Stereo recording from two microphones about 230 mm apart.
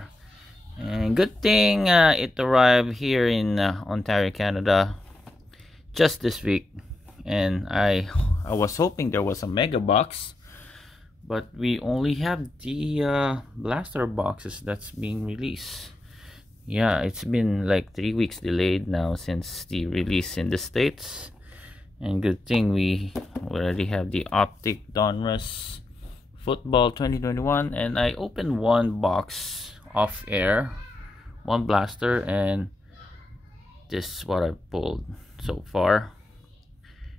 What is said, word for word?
And good thing uh, it arrived here in uh, Ontario, Canada just this week. And I I was hoping there was a mega box, but we only have the uh, blaster boxes that's being released. Yeah, it's been like three weeks delayed now since the release in the States. And good thing we already have the Optic Donruss Football twenty twenty-one. And I opened one box off air, one blaster, and this is what I pulled so far.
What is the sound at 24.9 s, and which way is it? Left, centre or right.
Speech, centre.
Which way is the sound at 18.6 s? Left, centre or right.
Centre.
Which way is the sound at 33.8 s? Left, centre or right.
Centre.